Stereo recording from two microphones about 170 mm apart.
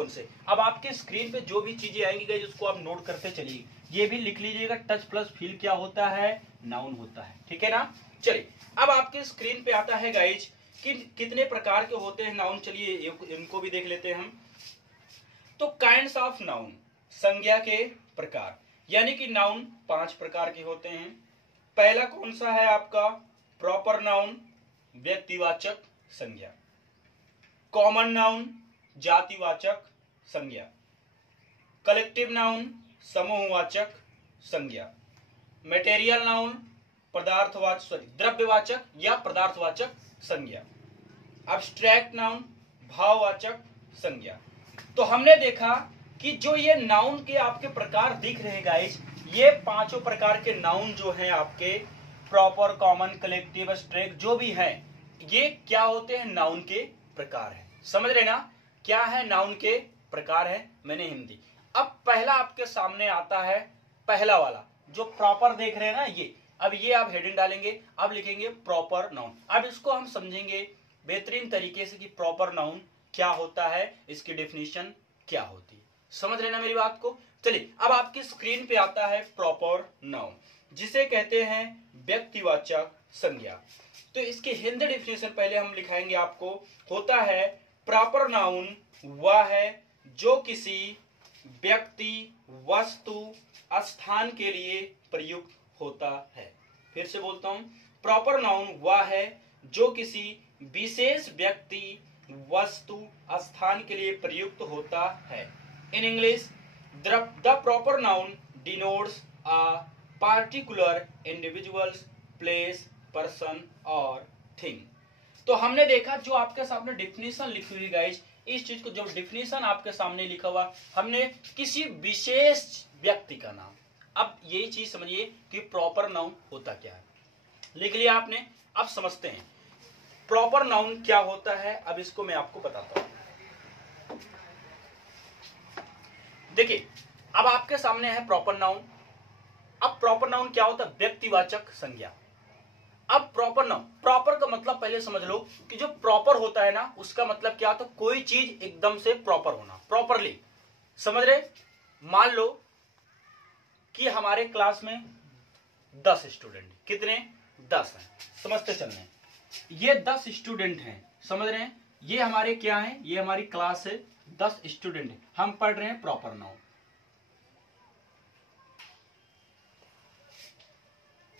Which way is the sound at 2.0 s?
Centre (ahead or behind).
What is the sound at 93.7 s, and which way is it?
Speech, 45° right (ahead or behind).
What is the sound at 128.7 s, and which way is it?
Speech, 25° right (ahead or behind).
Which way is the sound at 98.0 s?
40° right (ahead or behind).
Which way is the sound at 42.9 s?
35° right (ahead or behind).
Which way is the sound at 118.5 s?
25° right (ahead or behind).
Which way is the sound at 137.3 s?
20° right (ahead or behind).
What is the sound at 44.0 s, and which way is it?
Speech, 35° right (ahead or behind).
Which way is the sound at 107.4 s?
40° right (ahead or behind).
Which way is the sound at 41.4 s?
35° right (ahead or behind).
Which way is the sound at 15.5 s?
35° right (ahead or behind).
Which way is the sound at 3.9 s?
15° right (ahead or behind).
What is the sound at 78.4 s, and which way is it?
Speech, 35° right (ahead or behind).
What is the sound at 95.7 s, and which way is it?
Speech, 40° right (ahead or behind).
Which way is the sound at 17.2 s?
35° right (ahead or behind).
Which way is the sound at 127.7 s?
25° right (ahead or behind).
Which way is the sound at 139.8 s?
15° right (ahead or behind).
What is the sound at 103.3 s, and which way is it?
Speech, 40° right (ahead or behind).